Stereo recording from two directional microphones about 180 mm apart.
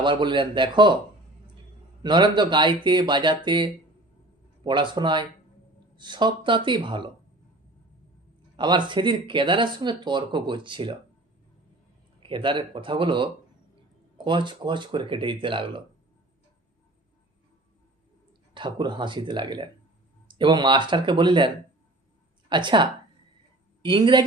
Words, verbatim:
আবার বললেন, দেখো নরেন্দ্র গাইতে বাজাতে পড়াশোনায় সবটাতেই ভালো। আবার সেদিন কেদারের সঙ্গে তর্ক করছিল। কেদারের কথাগুলো কচ কচ করে কেটে দিতে লাগলো। ঠাকুর হাসিতে লাগলেন এবং মাস্টারকে বলিলেন, আচ্ছা ইংরাজি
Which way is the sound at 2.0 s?
25° right (ahead or behind).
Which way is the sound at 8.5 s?
25° right (ahead or behind).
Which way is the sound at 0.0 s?
25° right (ahead or behind).